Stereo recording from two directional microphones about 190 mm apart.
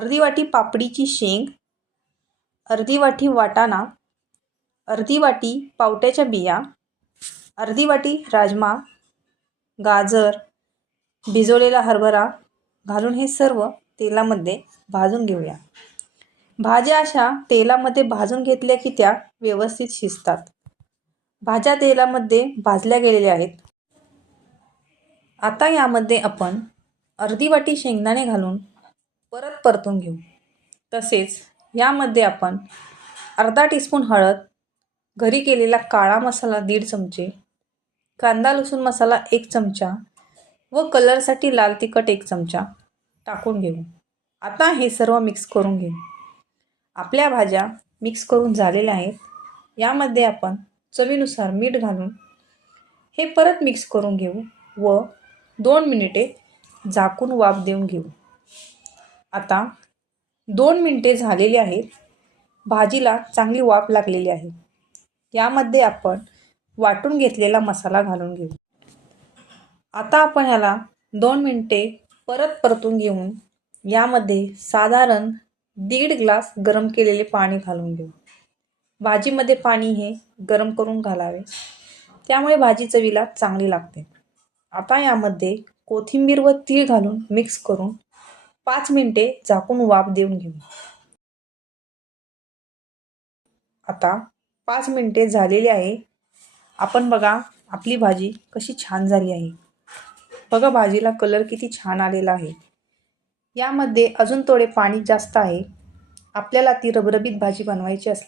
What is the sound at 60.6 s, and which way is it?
A woman's voice, 20° right (ahead or behind).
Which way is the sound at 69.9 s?
20° right (ahead or behind).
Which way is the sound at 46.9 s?
20° right (ahead or behind).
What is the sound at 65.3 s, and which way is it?
A woman's voice, 25° right (ahead or behind).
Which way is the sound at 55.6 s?
20° right (ahead or behind).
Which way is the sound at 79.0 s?
20° right (ahead or behind).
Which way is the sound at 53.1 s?
20° right (ahead or behind).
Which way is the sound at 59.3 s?
20° right (ahead or behind).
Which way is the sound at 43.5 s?
25° right (ahead or behind).